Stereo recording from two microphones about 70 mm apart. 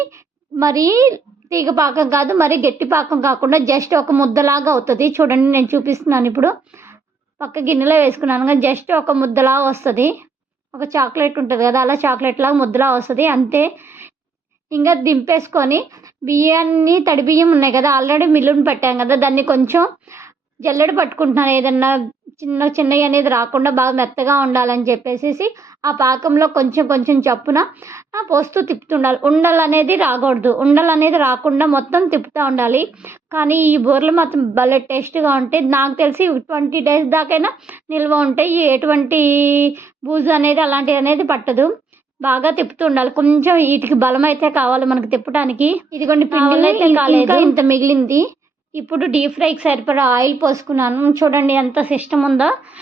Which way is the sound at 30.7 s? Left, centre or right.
Right.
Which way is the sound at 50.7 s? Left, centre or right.
Right.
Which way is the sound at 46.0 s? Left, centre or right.
Right.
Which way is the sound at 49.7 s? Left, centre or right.
Right.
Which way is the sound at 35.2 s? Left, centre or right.
Right.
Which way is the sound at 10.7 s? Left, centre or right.
Right.